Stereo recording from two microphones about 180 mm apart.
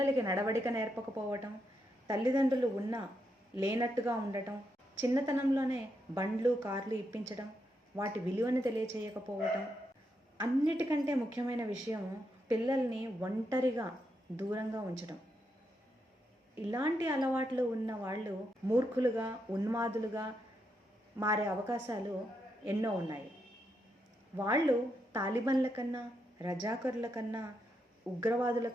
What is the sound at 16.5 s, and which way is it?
A woman's voice, 15° right (ahead or behind).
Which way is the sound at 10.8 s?
15° right (ahead or behind).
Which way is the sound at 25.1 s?
20° right (ahead or behind).